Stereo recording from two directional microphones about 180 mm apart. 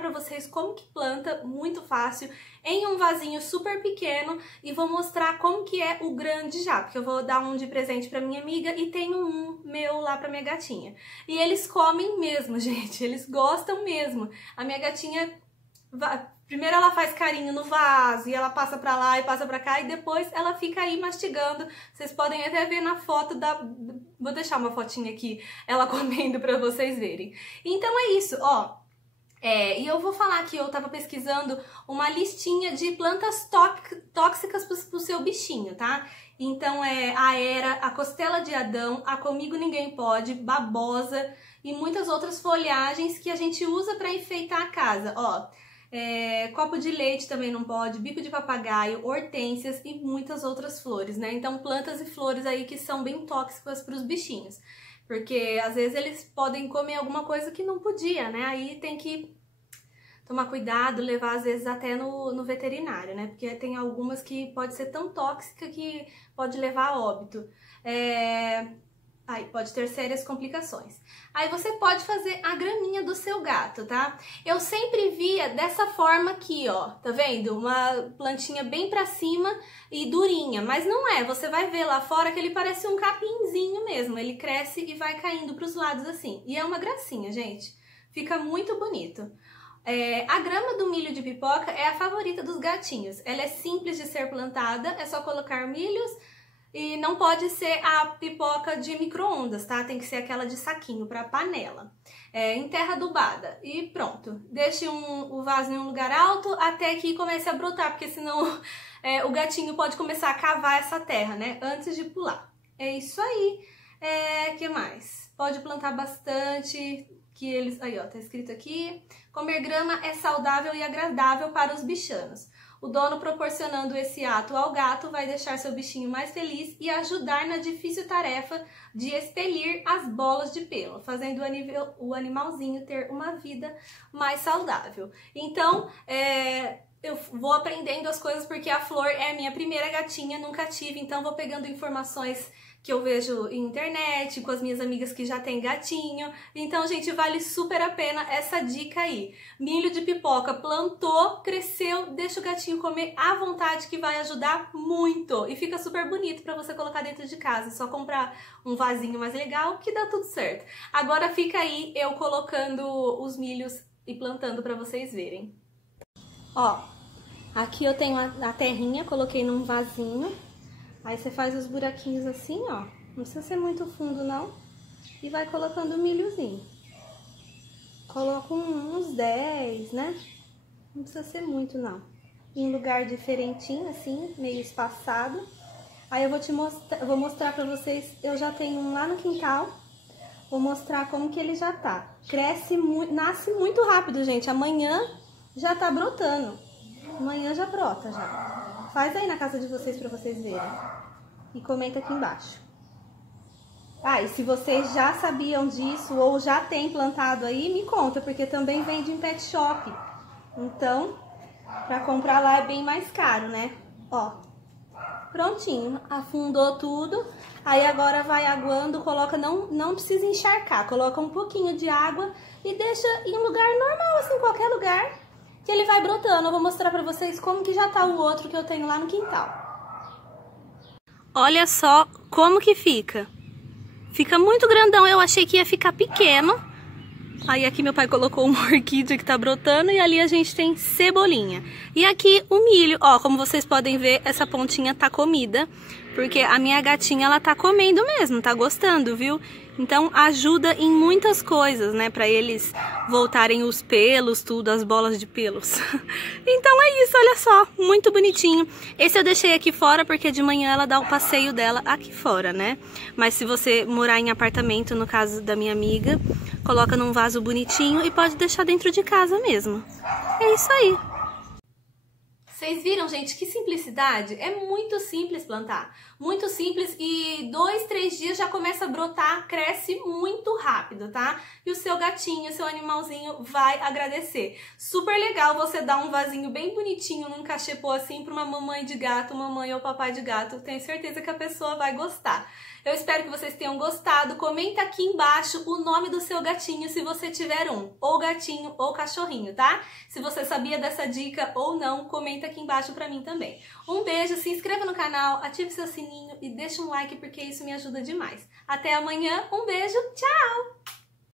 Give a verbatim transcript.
para vocês como que planta, muito fácil, em um vasinho super pequeno, e vou mostrar como que é o grande já, porque eu vou dar um de presente pra minha amiga e tenho um meu lá pra minha gatinha. E eles comem mesmo, gente, eles gostam mesmo. A minha gatinha, primeiro ela faz carinho no vaso, e ela passa pra lá e passa pra cá, e depois ela fica aí mastigando. Vocês podem até ver na foto da... Vou deixar uma fotinha aqui, ela comendo pra vocês verem. Então é isso, ó. É, e eu vou falar que eu tava pesquisando uma listinha de plantas tóxicas pro, pro seu bichinho, tá? Então é a Era, a Costela de Adão, a Comigo Ninguém Pode, Babosa e muitas outras folhagens que a gente usa pra enfeitar a casa, ó. É, copo de leite também não pode, bico de papagaio, hortênsias e muitas outras flores, né? Então plantas e flores aí que são bem tóxicas pros bichinhos. Porque às vezes eles podem comer alguma coisa que não podia, né? Aí tem que tomar cuidado, levar às vezes até no, no veterinário, né? Porque tem algumas que pode ser tão tóxica que pode levar a óbito. É... Aí pode ter sérias complicações. Aí você pode fazer a graminha do seu gato, tá? Eu sempre via dessa forma aqui, ó. Tá vendo? Uma plantinha bem pra cima e durinha. Mas não é. Você vai ver lá fora que ele parece um capinzinho mesmo. Ele cresce e vai caindo pros lados assim. E é uma gracinha, gente. Fica muito bonito. É, a grama do milho de pipoca é a favorita dos gatinhos. Ela é simples de ser plantada. É só colocar milhos. E não pode ser a pipoca de micro-ondas, tá? Tem que ser aquela de saquinho para panela. É, em terra adubada. E pronto. Deixe um, o vaso em um lugar alto até que comece a brotar, porque senão é, o gatinho pode começar a cavar essa terra, né? Antes de pular. É isso aí. É, que mais? Pode plantar bastante, que eles... Aí, ó, tá escrito aqui. Comer grama é saudável e agradável para os bichanos. O dono proporcionando esse ato ao gato vai deixar seu bichinho mais feliz e ajudar na difícil tarefa de expelir as bolas de pelo, fazendo o animalzinho ter uma vida mais saudável. Então, é, eu vou aprendendo as coisas porque a Flor é a minha primeira gatinha, nunca tive, então vou pegando informações que eu vejo em internet, com as minhas amigas que já tem gatinho. Então, gente, vale super a pena essa dica aí. Milho de pipoca, plantou, cresceu, deixa o gatinho comer à vontade, que vai ajudar muito. E fica super bonito pra você colocar dentro de casa. É só comprar um vasinho mais legal que dá tudo certo. Agora fica aí eu colocando os milhos e plantando pra vocês verem. Ó, aqui eu tenho a, a terrinha, coloquei num vasinho. Aí você faz os buraquinhos assim, ó. Não precisa ser muito fundo, não. E vai colocando o milhozinho. Coloco uns dez, né? Não precisa ser muito, não. Em lugar diferentinho, assim, meio espaçado. Aí eu vou te mostrar, vou mostrar pra vocês, eu já tenho um lá no quintal. Vou mostrar como que ele já tá. Cresce muito, nasce muito rápido, gente. Amanhã já tá brotando. Amanhã já brota, já. Faz aí na casa de vocês pra vocês verem. E comenta aqui embaixo. Ah, e se vocês já sabiam disso ou já tem plantado aí, me conta, porque também vende em pet shop. Então, pra comprar lá é bem mais caro, né? Ó, prontinho, afundou tudo. Aí agora vai aguando, coloca, não, não precisa encharcar, coloca um pouquinho de água e deixa em um lugar normal, assim, qualquer lugar, que ele vai brotando. Eu vou mostrar pra vocês como que já tá o outro que eu tenho lá no quintal. Olha só como que fica. Fica muito grandão, eu achei que ia ficar pequeno. Aí aqui meu pai colocou uma orquídea que tá brotando e ali a gente tem cebolinha. E aqui o milho, ó, como vocês podem ver, essa pontinha tá comida. Porque a minha gatinha, ela tá comendo mesmo, tá gostando, viu? Então ajuda em muitas coisas, né? Pra eles voltarem os pelos, tudo, as bolas de pelos. Então é isso, olha só, muito bonitinho. Esse eu deixei aqui fora porque de manhã ela dá o passeio dela aqui fora, né? Mas se você morar em apartamento, no caso da minha amiga, coloca num vaso bonitinho e pode deixar dentro de casa mesmo. É isso aí. Vocês viram, gente, que simplicidade? É muito simples plantar, muito simples e dois, três dias já começa a brotar, cresce muito rápido, tá? E o seu gatinho, o seu animalzinho vai agradecer. Super legal você dar um vasinho bem bonitinho num cachepô assim para uma mamãe de gato, mamãe ou papai de gato. Tenho certeza que a pessoa vai gostar. Eu espero que vocês tenham gostado. Comenta aqui embaixo o nome do seu gatinho, se você tiver um, ou gatinho ou cachorrinho, tá? Se você sabia dessa dica ou não, comenta aqui embaixo pra mim também. Um beijo, se inscreva no canal, ative seu sininho e deixa um like porque isso me ajuda demais. Até amanhã, um beijo, tchau!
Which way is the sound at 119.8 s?
Centre (ahead or behind).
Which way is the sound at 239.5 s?
Centre (ahead or behind).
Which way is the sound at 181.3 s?
20° left (ahead or behind).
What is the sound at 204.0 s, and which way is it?
A woman's voice, 20° left (ahead or behind).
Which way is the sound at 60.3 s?
Centre (ahead or behind).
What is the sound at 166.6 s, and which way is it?
Speech, 25° left (ahead or behind).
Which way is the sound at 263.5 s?
5° left (ahead or behind).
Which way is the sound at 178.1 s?
20° left (ahead or behind).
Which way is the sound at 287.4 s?
Centre (ahead or behind).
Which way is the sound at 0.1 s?
Centre (ahead or behind).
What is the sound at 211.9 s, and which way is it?
A woman's voice, 25° left (ahead or behind).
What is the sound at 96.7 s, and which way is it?
A woman's voice, centre (ahead or behind).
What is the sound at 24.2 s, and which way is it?
A woman's voice, centre (ahead or behind).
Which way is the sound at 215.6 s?
20° left (ahead or behind).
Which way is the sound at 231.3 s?
Centre (ahead or behind).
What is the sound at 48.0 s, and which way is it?
A woman's voice, centre (ahead or behind).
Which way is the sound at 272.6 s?
5° left (ahead or behind).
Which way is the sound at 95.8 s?
Centre (ahead or behind).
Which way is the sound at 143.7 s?
Centre (ahead or behind).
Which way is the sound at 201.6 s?
20° left (ahead or behind).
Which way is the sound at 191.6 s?
20° left (ahead or behind).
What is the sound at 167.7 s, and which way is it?
A woman's voice, 25° left (ahead or behind).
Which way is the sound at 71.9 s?
Centre (ahead or behind).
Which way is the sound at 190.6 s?
20° left (ahead or behind).